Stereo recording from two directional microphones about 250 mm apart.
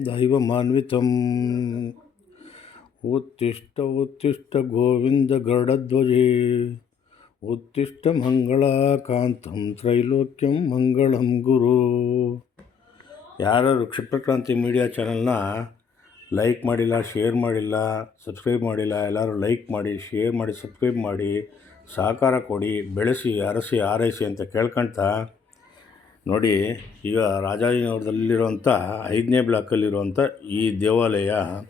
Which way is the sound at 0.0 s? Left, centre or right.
Left.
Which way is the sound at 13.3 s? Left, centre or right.
Centre.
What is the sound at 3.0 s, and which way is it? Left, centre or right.
Mantra, left.